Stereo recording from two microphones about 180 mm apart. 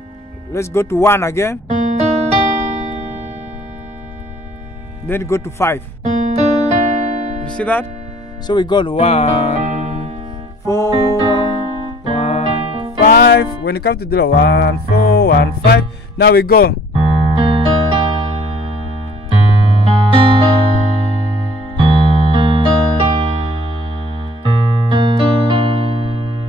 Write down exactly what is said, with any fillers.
Let's go to one again. Then go to five. You see that? So we got one, four, one, five. When you come to the one, four, one, five. Now we go.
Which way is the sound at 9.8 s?
35° right (ahead or behind).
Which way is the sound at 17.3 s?
30° right (ahead or behind).